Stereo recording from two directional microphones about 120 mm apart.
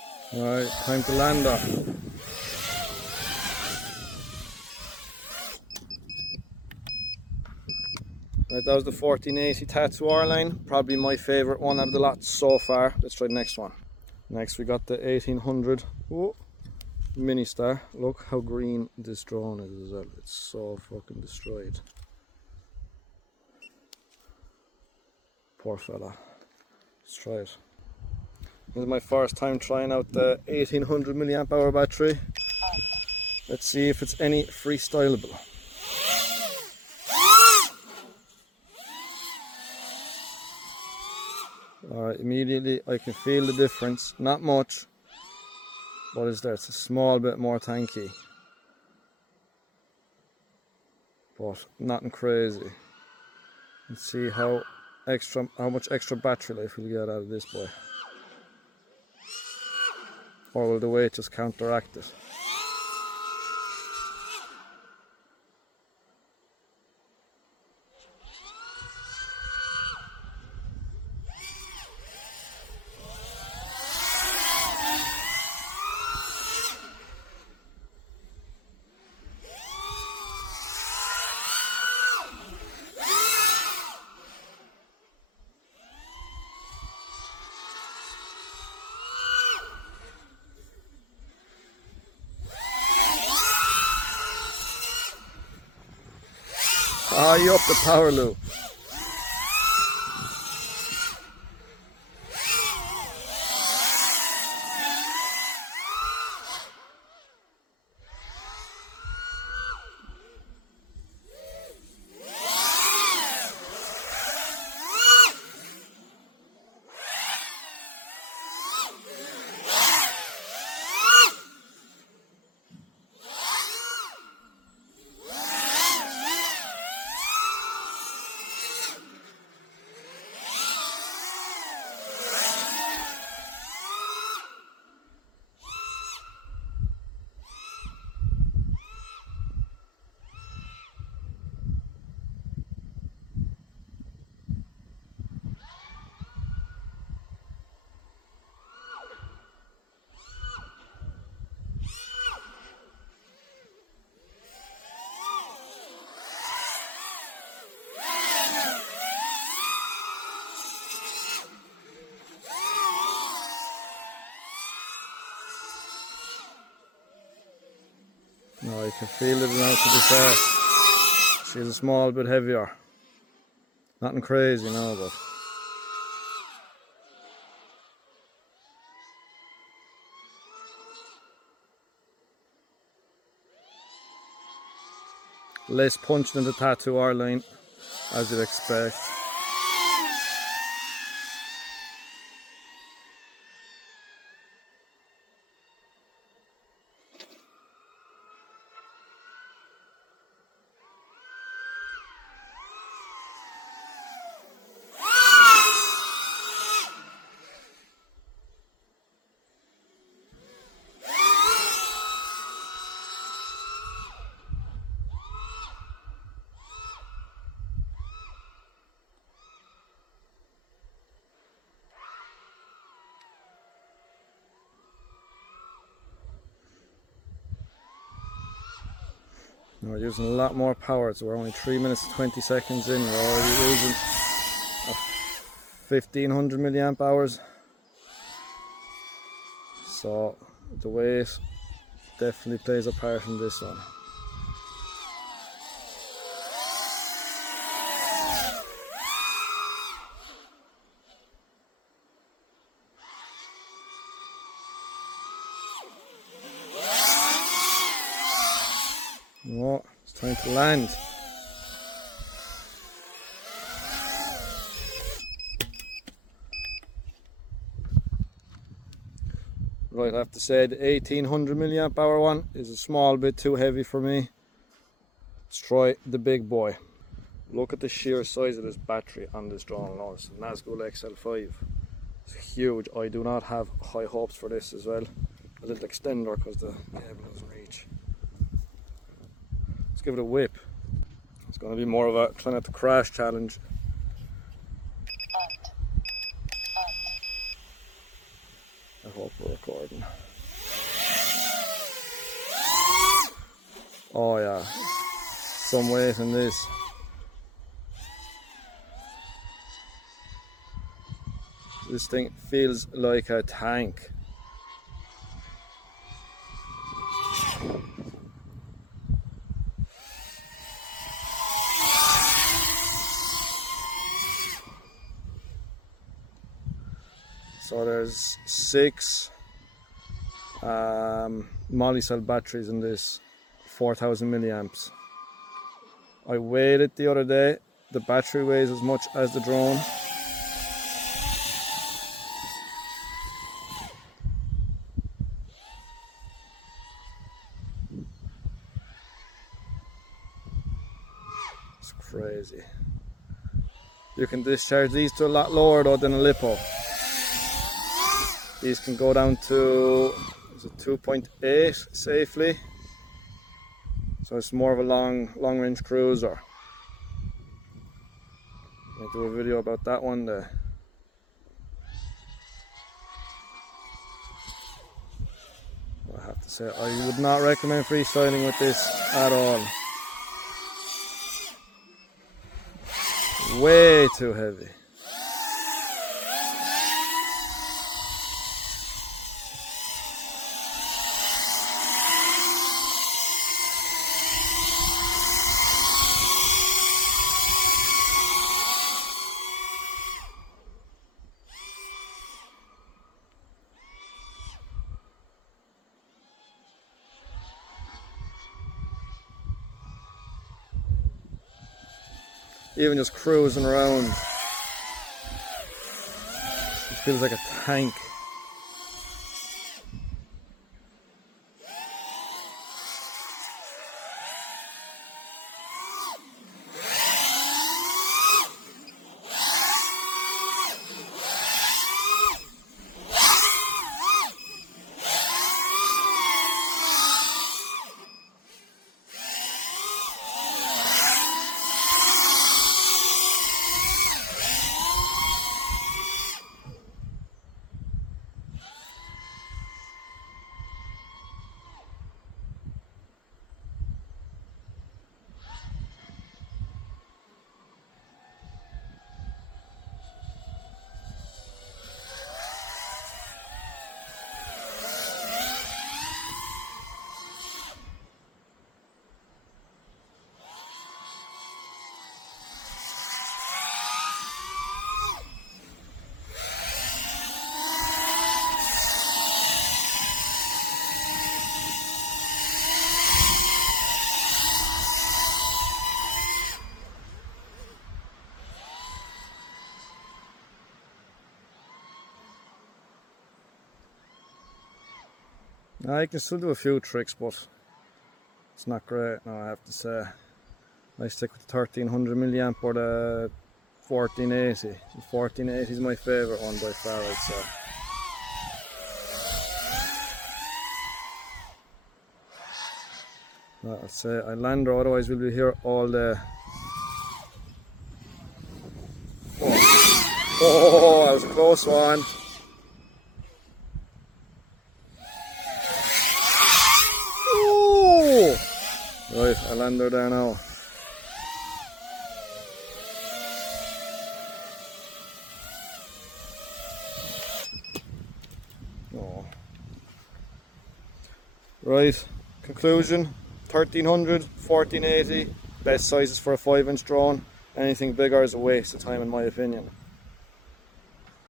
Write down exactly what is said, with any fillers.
Right, time to land off. Right, that was the fourteen eighty Tatsuar line, probably my favourite one out of the lot so far. Let's try the next one. Next we got the eighteen hundred oh, Mini Star. Look how green this drone is as well, it's so fucking destroyed. Poor fella. Let's try it. This is my first time trying out the eighteen hundred milliamp hour battery. Let's see if it's any freestylable. Alright, immediately I can feel the difference. Not much, but it's there. It's a small bit more tanky, but nothing crazy. Let's see how extra, how much extra battery life we'll get out of this boy. Or will the weight just counteract it? Ah, you up the power loop. No, you can feel it now, to be fair. She's a small bit heavier. Nothing crazy now, but less punch than the Tatsuar line, as you'd expect. We're using a lot more power, so we're only three minutes and twenty seconds in. We're already using fifteen hundred milliamp hours. So the weight definitely plays a part in this one. Oh, it's time to land. Right, I have to say the eighteen hundred milliamp hour one is a small bit too heavy for me. Let's try the big boy. Look at the sheer size of this battery on this drone. No, it's a Nazgul X L five. It's huge. I do not have high hopes for this as well. A little extender because the cable doesn't reach. Let's give it a whip. It's going to be more of a try not to crash challenge. I hope we're recording. Oh yeah, some weight in this. This thing feels like a tank. So there's six um, Molicel batteries in this, four thousand milliamps. I weighed it the other day. The battery weighs as much as the drone. It's crazy. You can discharge these to a lot lower though than a LiPo. These can go down to is it two point eight safely. So it's more of a long long range cruiser. I'll do a video about that one day. I have to say I would not recommend freestyling with this at all. Way too heavy. Even just cruising around, it feels like a tank. I can still do a few tricks, but it's not great. No, I have to say. I stick with the thirteen hundred milliamp or the fourteen eighty. The fourteen eighty is my favourite one by far, I'd say. Well, I'll say I land her, otherwise we'll be here all day. Oh, oh that was a close one. Right, I land her there now. Oh. Right, conclusion, thirteen hundred, fourteen eighty, best sizes for a five inch drone. Anything bigger is a waste of time in my opinion.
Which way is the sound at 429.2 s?
40° left (ahead or behind).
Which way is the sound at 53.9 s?
20° left (ahead or behind).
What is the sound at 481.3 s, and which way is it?
Helicopter, 90° left.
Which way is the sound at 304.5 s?
40° left (ahead or behind).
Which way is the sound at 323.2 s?
40° left (ahead or behind).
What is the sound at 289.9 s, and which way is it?
Speech, 20° left (ahead or behind).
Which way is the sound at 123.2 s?
45° left (ahead or behind).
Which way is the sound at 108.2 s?
30° left (ahead or behind).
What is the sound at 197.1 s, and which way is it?
Vehicle, 5° left (ahead or behind).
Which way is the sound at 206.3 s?
55° left (ahead or behind).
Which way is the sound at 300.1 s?
75° right (ahead or behind).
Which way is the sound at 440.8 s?
25° left (ahead or behind).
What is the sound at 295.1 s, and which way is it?
Alarm clock, 80° right.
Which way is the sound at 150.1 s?
50° left (ahead or behind).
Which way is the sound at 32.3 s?
70° right (ahead or behind).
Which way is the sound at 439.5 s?
90° left.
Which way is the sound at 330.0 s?
40° left (ahead or behind).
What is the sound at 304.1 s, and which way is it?
Rub, 25° left (ahead or behind).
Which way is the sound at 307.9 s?
70° left (ahead or behind).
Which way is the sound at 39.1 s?
45° left (ahead or behind).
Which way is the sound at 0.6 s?
40° left (ahead or behind).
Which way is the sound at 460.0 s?
45° left (ahead or behind).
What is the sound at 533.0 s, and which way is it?
Vehicle, 5° left (ahead or behind).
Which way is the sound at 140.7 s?
75° left (ahead or behind).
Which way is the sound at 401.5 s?
90° left.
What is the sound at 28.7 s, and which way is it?
Speech, 25° left (ahead or behind).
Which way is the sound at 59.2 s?
90° left.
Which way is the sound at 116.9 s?
15° left (ahead or behind).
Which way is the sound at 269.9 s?
20° left (ahead or behind).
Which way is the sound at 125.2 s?
30° left (ahead or behind).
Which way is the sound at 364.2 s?
25° left (ahead or behind).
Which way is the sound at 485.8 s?
90° left.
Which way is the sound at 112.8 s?
15° left (ahead or behind).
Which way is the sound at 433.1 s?
35° left (ahead or behind).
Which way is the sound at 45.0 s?
50° left (ahead or behind).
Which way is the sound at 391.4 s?
30° left (ahead or behind).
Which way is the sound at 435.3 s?
25° left (ahead or behind).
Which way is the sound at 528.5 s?
85° left.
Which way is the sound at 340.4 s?
90° left.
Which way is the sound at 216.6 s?
40° left (ahead or behind).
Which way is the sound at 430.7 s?
40° left (ahead or behind).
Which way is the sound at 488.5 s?
50° left (ahead or behind).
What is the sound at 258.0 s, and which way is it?
Wood, 20° left (ahead or behind).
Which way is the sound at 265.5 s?
90° right.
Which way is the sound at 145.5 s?
35° left (ahead or behind).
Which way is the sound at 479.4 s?
60° left (ahead or behind).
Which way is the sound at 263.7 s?
25° right (ahead or behind).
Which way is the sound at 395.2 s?
25° left (ahead or behind).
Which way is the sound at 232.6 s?
50° left (ahead or behind).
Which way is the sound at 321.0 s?
90° left.